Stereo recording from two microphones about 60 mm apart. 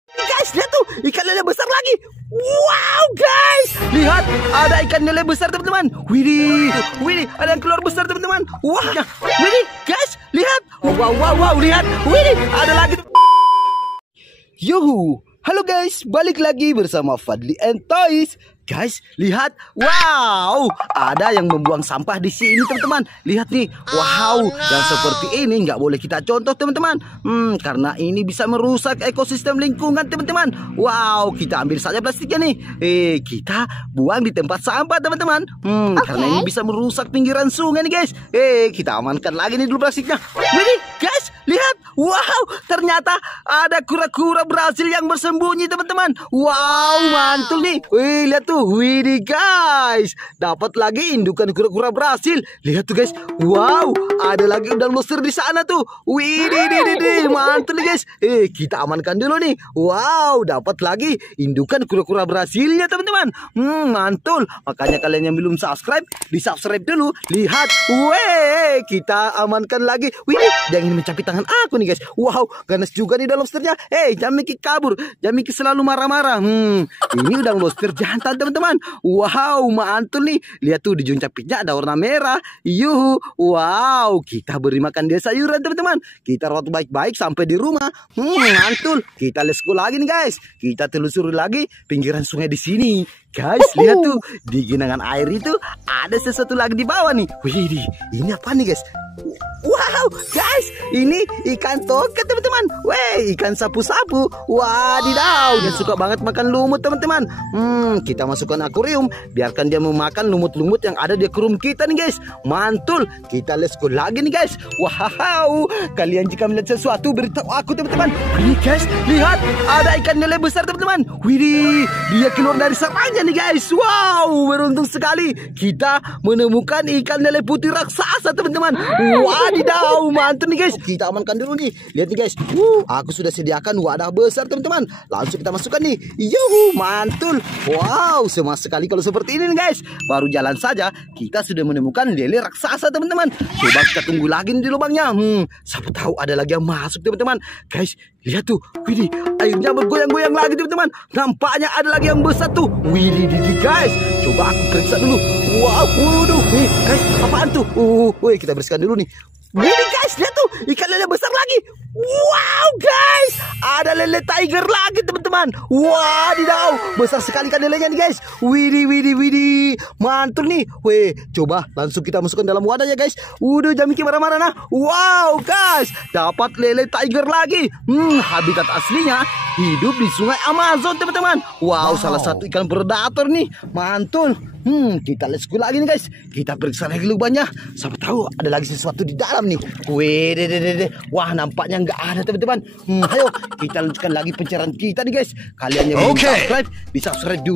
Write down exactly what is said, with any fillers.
Guys, lihat tuh, ikan lele besar lagi. Wow guys, lihat ada ikan lele besar teman-teman. Widih, widih, ada yang keluar besar teman-teman. Wah, widih guys, lihat. Wow, wow, wow, lihat. Widih, ada lagi. Yuhu, halo guys, balik lagi bersama Fadli and Toys. Guys, lihat, wow, ada yang membuang sampah di sini teman-teman. Lihat nih, wow, oh, no. Yang seperti ini nggak boleh kita contoh teman-teman. Hmm, karena ini bisa merusak ekosistem lingkungan teman-teman. Wow, kita ambil saja plastiknya nih. Eh, kita buang di tempat sampah teman-teman. Hmm, okay. Karena ini bisa merusak pinggiran sungai nih guys. Eh, kita amankan lagi nih dulu plastiknya. Ini guys, lihat, wow, ternyata ada kura-kura Brasil yang bersembunyi teman-teman. Wow, mantul nih. Wih, lihat tuh. Widih guys, dapat lagi indukan kura-kura Brasil. Lihat tuh guys, wow, ada lagi udang lobster di sana tuh. Widih, widih, mantul nih guys. Eh, kita amankan dulu nih. Wow, dapat lagi indukan kura-kura Brasilnya teman-teman. Hmm, mantul. Makanya kalian yang belum subscribe, di subscribe dulu. Lihat, weh, kita amankan lagi. Widih, jangan mencapit tangan aku nih guys. Wow, ganas juga nih udang lobsternya. Eh, jangan mikir kabur, jangan mikir selalu marah-marah. Hmm, ini udang lobster jantan teman-teman. Wow, mantul nih. Lihat tuh di ujung capitnya ada warna merah. Yuhu, wow, kita beri makan dia sayuran teman-teman. Kita rawat baik-baik sampai di rumah. Hmm, mantul. Kita let's go lagi nih guys. Kita telusuri lagi pinggiran sungai di sini. Guys, lihat tuh di genangan air itu ada sesuatu lagi di bawah nih. Wih, ini apa nih guys? Wow, guys, ini ikan toket teman-teman. Weh, ikan sapu-sapu. Wadidaw, dia suka banget makan lumut teman-teman. Hmm, kita masukkan akuarium, biarkan dia memakan lumut-lumut yang ada di akuarium kita nih guys. Mantul, kita let's go lagi nih guys. Wow, kalian jika melihat sesuatu beritahu aku teman-teman. Ini guys, lihat ada ikan lele besar teman-teman. Widih, dia keluar dari sarangnya nih guys. Wow, beruntung sekali kita menemukan ikan lele putih raksasa teman-teman. Wadidaw, mantul nih guys. Kita amankan dulu nih. Lihat nih guys, uh, aku sudah sediakan wadah besar teman-teman. Langsung kita masukkan nih. Yuhu, mantul. Wow, semas sekali kalau seperti ini nih guys. Baru jalan saja kita sudah menemukan lele raksasa teman-teman. Coba kita tunggu lagi nih di lubangnya. Hmm, siapa tahu ada lagi yang masuk teman-teman. Guys, lihat tuh. Widih, airnya bergoyang-goyang lagi teman-teman. Nampaknya ada lagi yang besar tuh. Widih, guys, coba aku periksa dulu. Wow, waduh, nih guys, apaan tuh? Uh, woi, kita bersihkan dulu nih. Ini guys, lihat tuh, ikan lele besar lagi. Wow guys, ada lele tiger lagi teman-teman. Wadidaw, besar sekali ikan lelenya nih guys. Widih, widih, widih, mantul nih. Weh, coba langsung kita masukkan dalam wadahnya guys. Udah, jangan mikir marah-marah nah. Wow guys, dapat lele tiger lagi. Hmm, habitat aslinya hidup di sungai Amazon teman-teman. Wow, wow, salah satu ikan predator nih. Mantul. Hmm, kita let's go lagi nih guys. Kita periksa lagi lubangnya. Siapa tahu ada lagi sesuatu di dalam nih. Weh, deh, deh, deh. Wah, nampaknya nggak ada teman-teman. Hmm, ayo kita lanjutkan lagi pencarian kita nih guys. Kalian yang belum subscribe, bisa subscribe dulu.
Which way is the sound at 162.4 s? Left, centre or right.
Right.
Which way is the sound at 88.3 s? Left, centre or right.
Centre.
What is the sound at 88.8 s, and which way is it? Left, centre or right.
Speech, right.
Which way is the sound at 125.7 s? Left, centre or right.
Right.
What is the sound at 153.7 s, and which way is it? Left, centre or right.
Speech, right.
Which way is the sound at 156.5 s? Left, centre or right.
Right.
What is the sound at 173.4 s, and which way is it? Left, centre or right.
Speech, right.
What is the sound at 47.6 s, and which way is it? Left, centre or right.
Speech, centre.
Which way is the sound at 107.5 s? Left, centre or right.
Right.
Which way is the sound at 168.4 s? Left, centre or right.
Right.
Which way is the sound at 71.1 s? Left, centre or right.
Right.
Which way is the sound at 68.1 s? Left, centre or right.
Right.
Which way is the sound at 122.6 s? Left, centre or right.
Right.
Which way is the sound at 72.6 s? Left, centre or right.
Right.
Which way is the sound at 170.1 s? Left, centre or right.
Right.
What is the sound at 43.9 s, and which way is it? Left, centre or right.
Speech, right.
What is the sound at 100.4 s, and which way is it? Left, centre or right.
Speech, right.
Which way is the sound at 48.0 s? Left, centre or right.
Right.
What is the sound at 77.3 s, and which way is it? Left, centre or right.
Speech, right.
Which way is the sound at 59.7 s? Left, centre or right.
Right.